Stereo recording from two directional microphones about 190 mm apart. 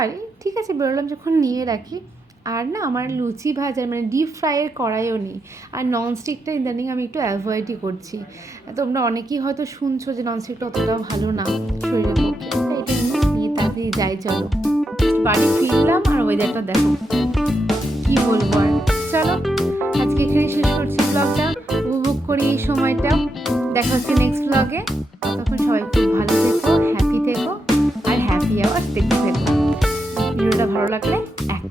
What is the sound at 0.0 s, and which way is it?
A woman's voice, 20° right (ahead or behind).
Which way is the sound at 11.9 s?
15° right (ahead or behind).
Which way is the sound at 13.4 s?
20° right (ahead or behind).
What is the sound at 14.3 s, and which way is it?
Music, centre (ahead or behind).